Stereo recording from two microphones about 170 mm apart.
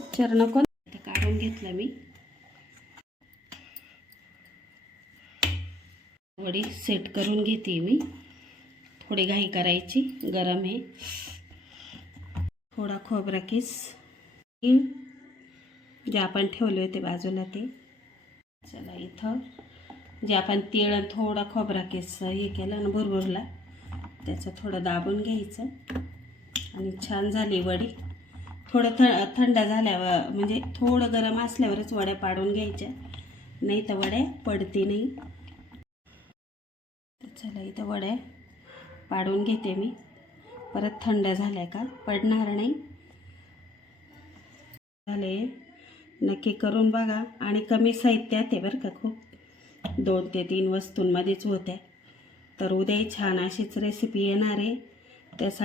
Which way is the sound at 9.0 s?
65° right (ahead or behind).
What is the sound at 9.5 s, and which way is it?
Speech, 65° right (ahead or behind).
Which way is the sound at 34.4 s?
45° left (ahead or behind).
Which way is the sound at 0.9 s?
50° right (ahead or behind).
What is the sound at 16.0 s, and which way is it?
Speech, 35° left (ahead or behind).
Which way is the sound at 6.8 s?
55° right (ahead or behind).